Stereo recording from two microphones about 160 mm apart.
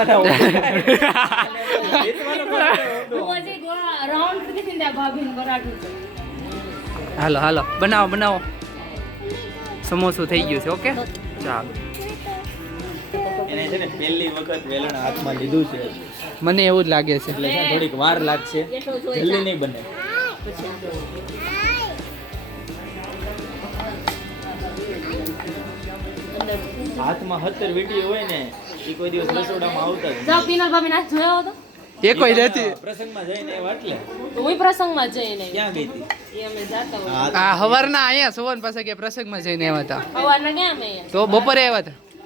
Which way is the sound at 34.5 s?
15° left (ahead or behind).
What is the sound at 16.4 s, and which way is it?
Speech, 20° right (ahead or behind).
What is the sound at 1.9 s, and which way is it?
Speech, 20° right (ahead or behind).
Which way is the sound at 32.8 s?
45° right (ahead or behind).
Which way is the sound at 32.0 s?
10° right (ahead or behind).